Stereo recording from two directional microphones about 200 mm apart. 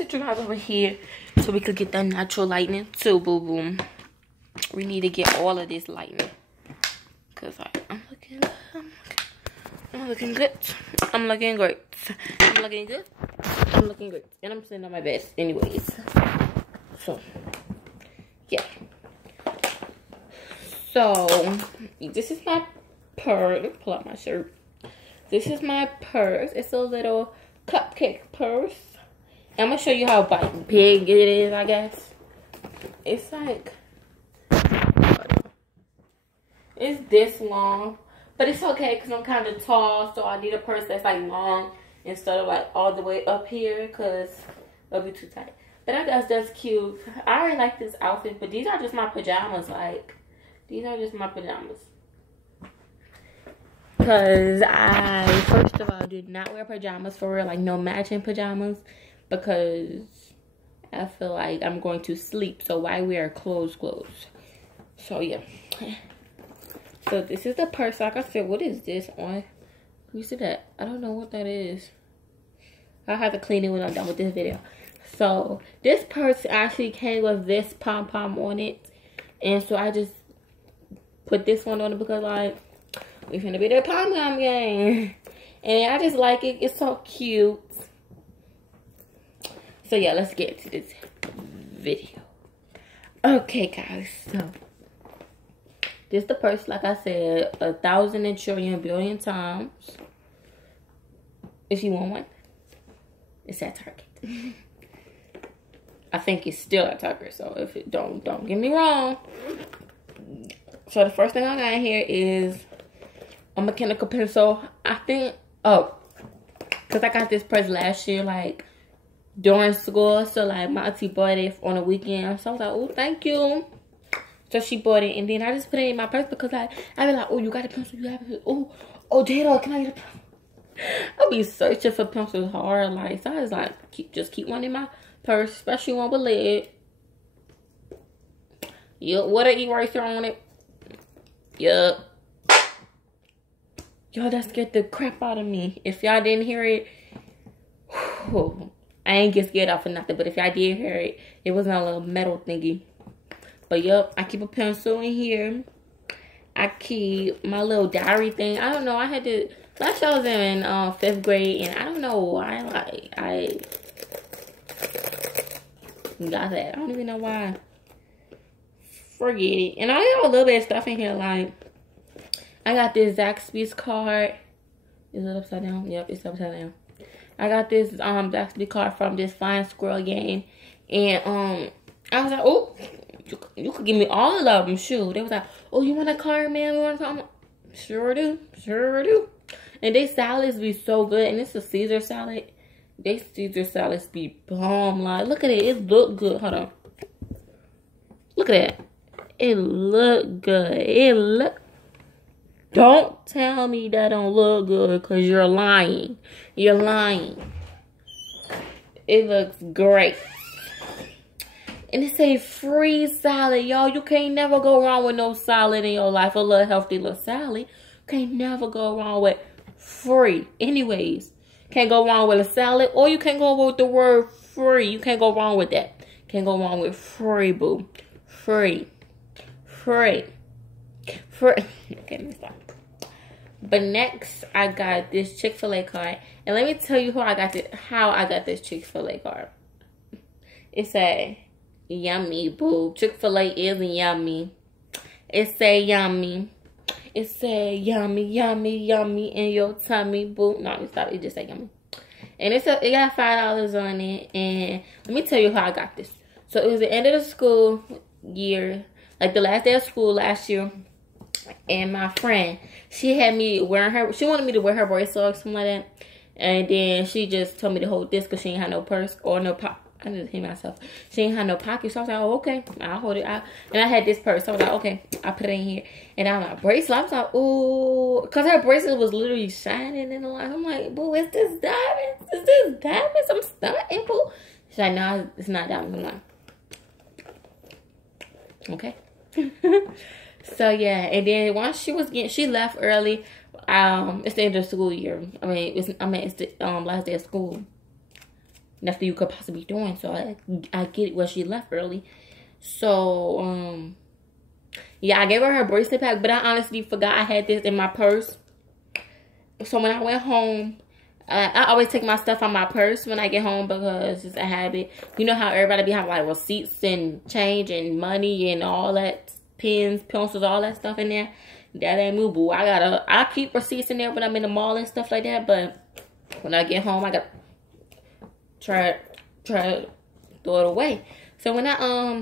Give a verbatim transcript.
Drive over here so we could get the natural lighting too, boo boo. We need to get all of this lighting because I'm looking I'm, I'm looking good. I'm looking great. I'm looking good. I'm looking great. And I'm sitting on my best anyways. So yeah. So this is my purse. Let me pull out my shirt. This is my purse. It's a little cupcake purse. I'm gonna show you how like big it is, I guess. It's like, it's this long, but it's okay because I'm kind of tall, so I need a purse that's like long instead of like all the way up here because it'll be too tight. But I guess that's cute. I already like this outfit, but these are just my pajamas. Like, these are just my pajamas. Because I, first of all, did not wear pajamas for real, like no matching pajamas. Because I feel like I'm going to sleep, so why wear clothes clothes? So yeah. So this is the purse. Like I said, what is this on? You see that? I don't know what that is. I'll have to clean it when I'm done with this video. So this purse actually came with this pom-pom on it. And so I just put this one on it because like, we finna be the pom-pom game. And I just like it. It's so cute. So yeah, let's get into this video. Okay, guys. So this is the purse, like I said, a thousand and trillion billion times. If you want one, it's at Target. I think it's still at Target. So if it don't, don't get me wrong. So the first thing I got in here is a mechanical pencil. I think, oh, because I got this purse last year, like, during school. So, like, my auntie bought it on a weekend. So, I was like, oh, thank you. So, she bought it. And then I just put it in my purse because, like, I be like, oh, you got a pencil? You have a pencil? Oh, oh, Jada, can I get a pencil? I'll be searching for pencils hard. Like, so I was like, keep, just keep one in my purse, especially one with lead. Yup, what an eraser on it. Yup. Y'all, that scared the crap out of me. If y'all didn't hear it, whew, I ain't get scared off of nothing. But if y'all did hear it, it wasn't a little metal thingy. But yup, I keep a pencil in here. I keep my little diary thing. I don't know. I had to. Last year I was in uh, fifth grade, and I don't know why. Like I got that. I don't even know why. Forget it. And I got a little bit of stuff in here. Like I got this Zaxby's card. Is it upside down? Yep, it's upside down. I got this um Zaxby card from this Flying Squirrel game. And um I was like, oh, you, you could give me all of them. Shoot. They was like, oh, you want a card, man? You want something? Sure do. Sure do. And they salads be so good. And it's a Caesar salad. They Caesar salads be bomb. Like, look at it. It look good. Hold on. Look at that. It look good. It look. Don't tell me that don't look good, because you're lying. You're lying. It looks great. And it's a free salad, y'all. You can't never go wrong with no salad in your life. A little healthy little salad. Can't never go wrong with free. Anyways, can't go wrong with a salad, or you can't go with the word free. You can't go wrong with that. Can't go wrong with free, boo. Free. Free. Free. Okay, let me stop. But next, I got this Chick-fil-A card. And let me tell you how I got this, how I got this Chick-fil-A card. It say, yummy, boo. Chick-fil-A is yummy. It say yummy. It say yummy, yummy, yummy in your tummy, boo. No, it's not. It just say yummy. And it's a, it got five dollars on it. And let me tell you how I got this. So it was the end of the school year, like the last day of school last year. And my friend, she had me wearing her, she wanted me to wear her bracelet or something like that. And then she just told me to hold this because she ain't had no purse or no pop. I just hit myself. She ain't had no pocket. So I was like, oh, okay. I'll hold it out. And I had this purse. So I was like, okay. I put it in here. And I was like, bracelet. I was like, ooh. Because her bracelet was literally shining in the light. I'm like, boo, is this diamonds? Is this diamonds? I'm stunting, boo. She's like, no, nah, it's not diamonds. I'm like, okay. So, yeah. And then once she was getting, she left early. Um, it's the end of the school year. I mean, it's, I mean, it's the um, last day of school. Nothing you could possibly be doing. So I, I get it where she left early. So um yeah, I gave her her bracelet pack, but I honestly forgot I had this in my purse. So when I went home, uh, I always take my stuff on my purse when I get home because it's a habit. You know how everybody be having like receipts and change and money and all that, pens, pencils, all that stuff in there. That ain't me, boo. I gotta I keep receipts in there when I'm in the mall and stuff like that, but when I get home I got try try to throw it away. So when I um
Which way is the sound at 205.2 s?
5° right (ahead or behind).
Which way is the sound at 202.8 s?
25° right (ahead or behind).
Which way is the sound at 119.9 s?
5° left (ahead or behind).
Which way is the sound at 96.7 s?
Centre (ahead or behind).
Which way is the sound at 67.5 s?
5° left (ahead or behind).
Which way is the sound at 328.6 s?
Centre (ahead or behind).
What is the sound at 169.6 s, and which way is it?
Speech, centre (ahead or behind).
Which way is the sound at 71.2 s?
Centre (ahead or behind).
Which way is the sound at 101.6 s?
5° left (ahead or behind).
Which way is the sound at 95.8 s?
5° left (ahead or behind).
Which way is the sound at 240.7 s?
5° left (ahead or behind).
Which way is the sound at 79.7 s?
5° left (ahead or behind).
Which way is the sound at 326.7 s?
5° left (ahead or behind).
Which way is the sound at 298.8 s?
5° left (ahead or behind).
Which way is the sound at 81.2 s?
5° left (ahead or behind).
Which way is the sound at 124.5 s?
Centre (ahead or behind).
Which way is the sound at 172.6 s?
5° left (ahead or behind).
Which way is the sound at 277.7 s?
15° right (ahead or behind).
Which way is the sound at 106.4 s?
Centre (ahead or behind).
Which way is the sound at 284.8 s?
5° left (ahead or behind).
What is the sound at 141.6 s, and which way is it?
Speech, centre (ahead or behind).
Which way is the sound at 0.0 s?
10° left (ahead or behind).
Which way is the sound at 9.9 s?
10° left (ahead or behind).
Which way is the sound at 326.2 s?
5° left (ahead or behind).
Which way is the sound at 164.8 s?
10° left (ahead or behind).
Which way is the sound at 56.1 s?
5° left (ahead or behind).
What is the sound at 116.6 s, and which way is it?
Speech, 5° left (ahead or behind).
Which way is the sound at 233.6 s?
Centre (ahead or behind).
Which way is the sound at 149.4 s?
Centre (ahead or behind).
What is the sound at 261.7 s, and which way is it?
Speech, 5° left (ahead or behind).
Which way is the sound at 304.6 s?
Centre (ahead or behind).